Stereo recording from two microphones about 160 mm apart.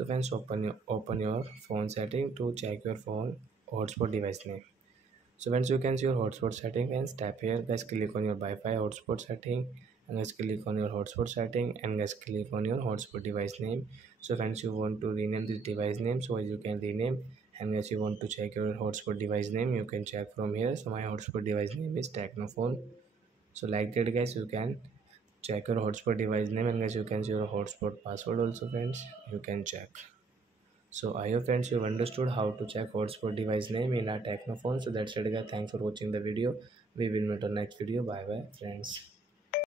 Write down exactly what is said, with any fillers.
So friends, open your, open your phone setting to check your phone hotspot device name. So once you can see your hotspot setting, and tap here, guys, click on your Wi-Fi hotspot setting, and guys click on your hotspot setting, and guys click on your hotspot device name. So once you want to rename this device name, so as you can rename, and guys you want to check your hotspot device name, you can check from here. So my hotspot device name is Technophone. So like that, guys, you can check your hotspot device name, and guys you can see your hotspot password also, friends, you can check. So I hope, friends, you've understood how to check hotspot device name in our Technophone. So that's it, guys. Thanks for watching the video. We will meet on next video. Bye bye, friends.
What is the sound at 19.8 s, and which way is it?
Speech, 50° right (ahead or behind).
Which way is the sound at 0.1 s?
45° right (ahead or behind).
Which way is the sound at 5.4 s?
45° right (ahead or behind).